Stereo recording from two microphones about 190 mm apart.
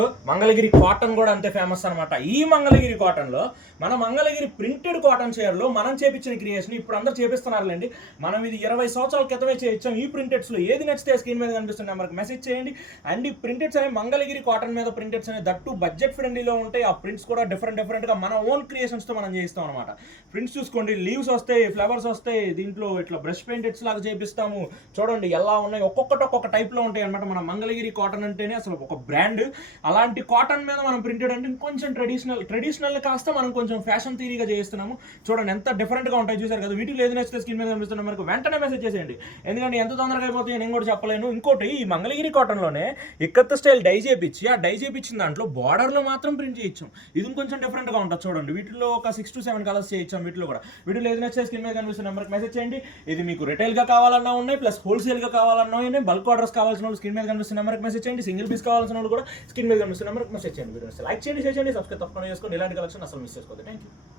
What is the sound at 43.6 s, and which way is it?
Speech, 25° right (ahead or behind).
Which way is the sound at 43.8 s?
55° right (ahead or behind).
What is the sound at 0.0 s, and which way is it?
Speech, 25° right (ahead or behind).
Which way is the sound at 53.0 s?
30° right (ahead or behind).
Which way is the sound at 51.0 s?
55° right (ahead or behind).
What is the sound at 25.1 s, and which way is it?
Speech, 45° right (ahead or behind).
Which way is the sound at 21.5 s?
55° right (ahead or behind).